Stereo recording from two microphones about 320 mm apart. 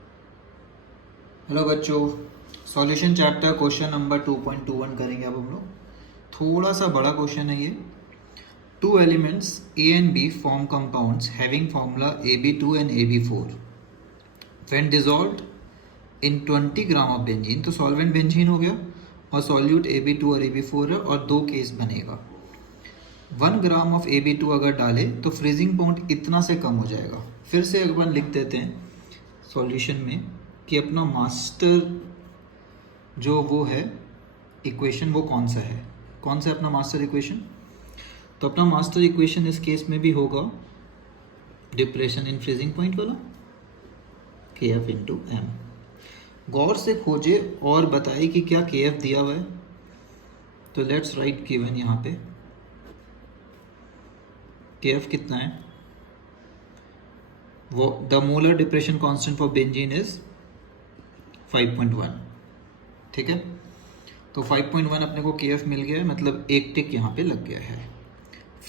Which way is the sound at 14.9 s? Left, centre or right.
Right.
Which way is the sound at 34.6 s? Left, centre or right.
Right.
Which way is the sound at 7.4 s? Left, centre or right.
Right.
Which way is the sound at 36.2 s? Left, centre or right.
Right.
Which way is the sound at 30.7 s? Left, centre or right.
Right.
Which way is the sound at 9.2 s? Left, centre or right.
Right.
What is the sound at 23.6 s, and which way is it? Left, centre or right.
Speech, right.